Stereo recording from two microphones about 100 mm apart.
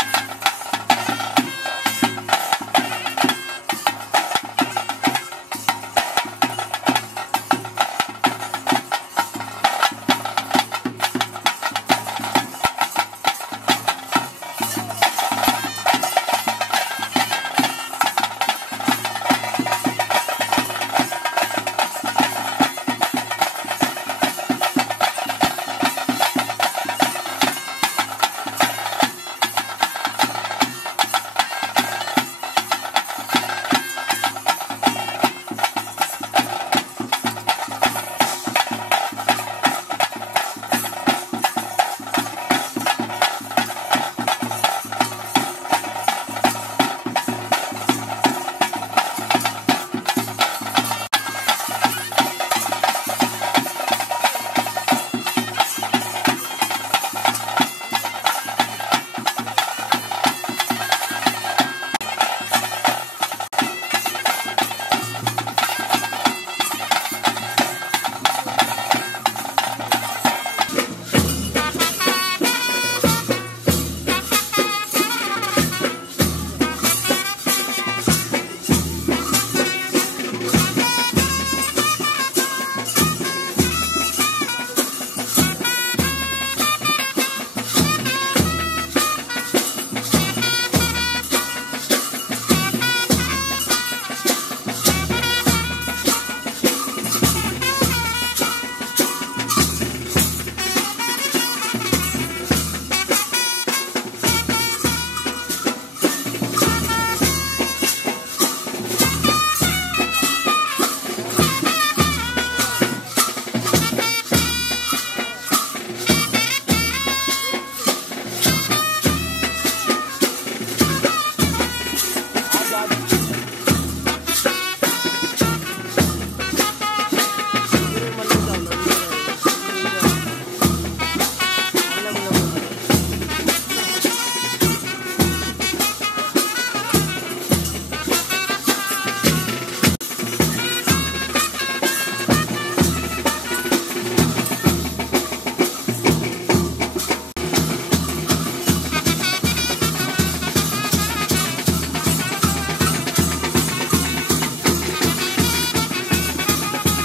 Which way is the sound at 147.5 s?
10° left (ahead or behind).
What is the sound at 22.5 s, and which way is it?
Music, 20° left (ahead or behind).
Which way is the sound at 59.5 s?
Centre (ahead or behind).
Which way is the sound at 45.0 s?
15° left (ahead or behind).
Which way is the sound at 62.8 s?
20° left (ahead or behind).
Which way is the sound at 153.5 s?
15° right (ahead or behind).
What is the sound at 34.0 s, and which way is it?
Music, 10° left (ahead or behind).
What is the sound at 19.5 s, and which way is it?
Music, 15° left (ahead or behind).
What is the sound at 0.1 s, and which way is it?
Music, 20° right (ahead or behind).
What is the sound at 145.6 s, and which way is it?
Music, 30° left (ahead or behind).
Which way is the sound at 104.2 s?
25° left (ahead or behind).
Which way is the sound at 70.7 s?
20° left (ahead or behind).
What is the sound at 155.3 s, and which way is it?
Music, 5° left (ahead or behind).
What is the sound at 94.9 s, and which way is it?
Music, 5° left (ahead or behind).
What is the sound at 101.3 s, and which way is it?
Music, 30° left (ahead or behind).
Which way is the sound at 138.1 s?
10° left (ahead or behind).